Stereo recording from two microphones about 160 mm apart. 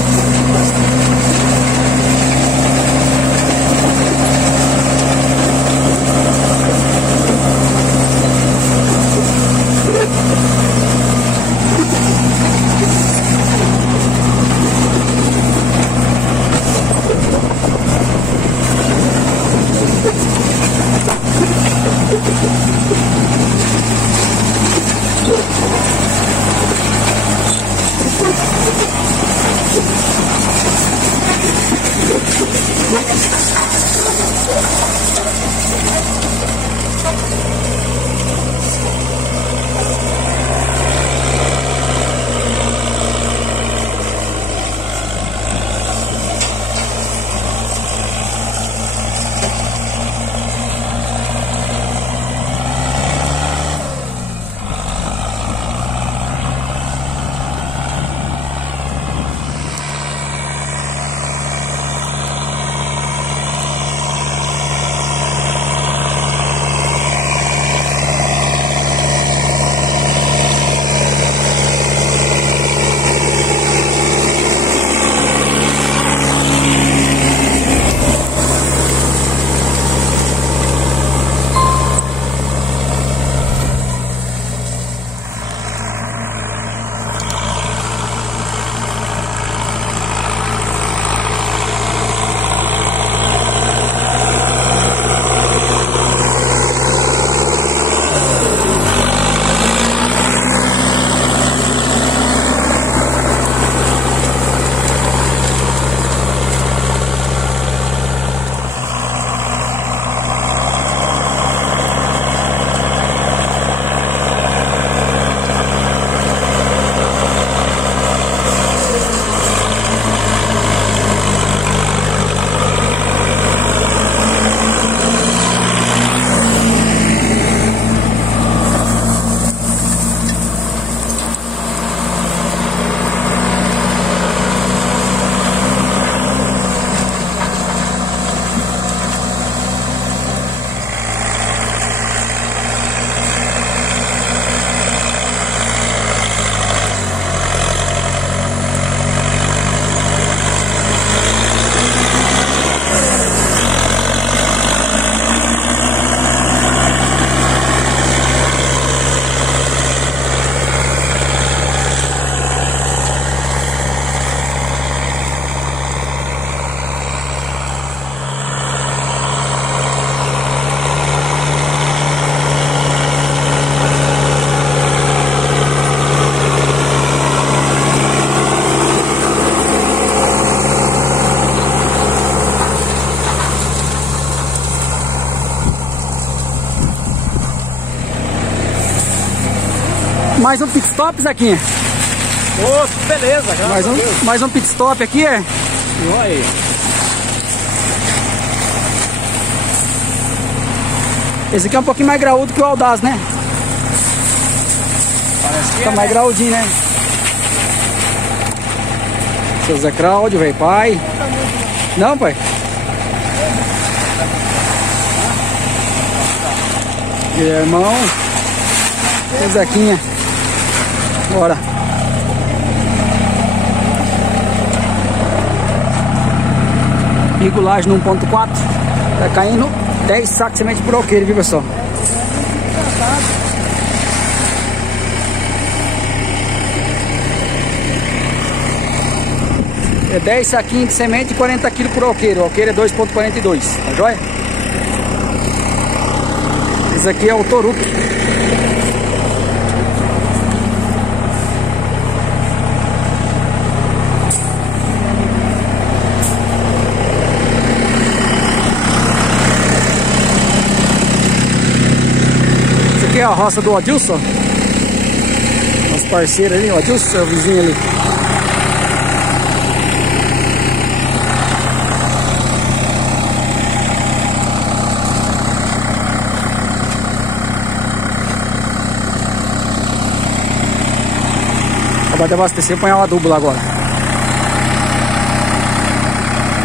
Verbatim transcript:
Mais um pit stop, Zequinha? Ô, oh, beleza, cara. Mais um, mais um pit stop aqui, é? E olha aí. Esse aqui é um pouquinho mais graúdo que o Audaz, né? Parece que tá é, mais né? graudinho, né? Seu Zé Cláudio, velho, pai. Não, pai? Irmão. Seu Zequinha. Bora. Regulagem no um ponto quatro. Tá caindo dez sacos de semente por alqueire, viu, pessoal? É dez saquinhos de semente e quarenta quilos por alqueire. O alqueire é dois ponto quarenta e dois, tá joia? Esse aqui é o Toruto. Esse aqui é a roça do Adilson. Nosso parceiro ali, o Adilson, é o vizinho ali. Vai abastecer e põe o adubo lá agora.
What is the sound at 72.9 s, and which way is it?
Vehicle, 20° right (ahead or behind).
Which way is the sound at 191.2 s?
10° right (ahead or behind).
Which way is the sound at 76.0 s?
15° left (ahead or behind).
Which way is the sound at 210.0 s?
5° right (ahead or behind).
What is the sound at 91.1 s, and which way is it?
Vehicle, centre (ahead or behind).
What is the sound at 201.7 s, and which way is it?
Speech, 5° right (ahead or behind).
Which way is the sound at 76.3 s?
35° left (ahead or behind).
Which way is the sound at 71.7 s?
20° right (ahead or behind).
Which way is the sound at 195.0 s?
10° right (ahead or behind).